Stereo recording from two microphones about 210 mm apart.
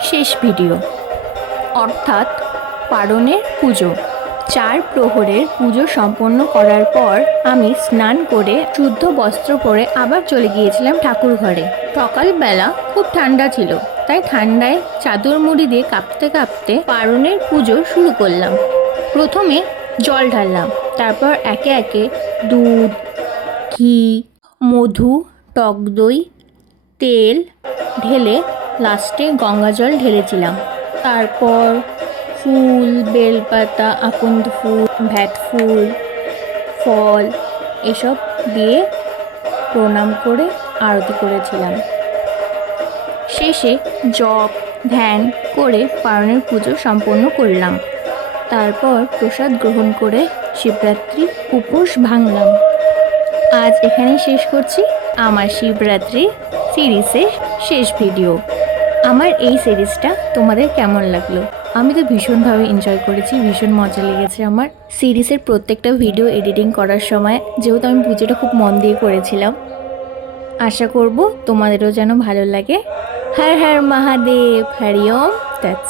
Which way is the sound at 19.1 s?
40° right (ahead or behind).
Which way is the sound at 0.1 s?
55° right (ahead or behind).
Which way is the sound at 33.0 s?
35° right (ahead or behind).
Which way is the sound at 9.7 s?
45° right (ahead or behind).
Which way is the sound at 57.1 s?
45° right (ahead or behind).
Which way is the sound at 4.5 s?
50° right (ahead or behind).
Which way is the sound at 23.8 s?
40° right (ahead or behind).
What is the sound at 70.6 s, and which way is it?
A woman's voice, 40° right (ahead or behind).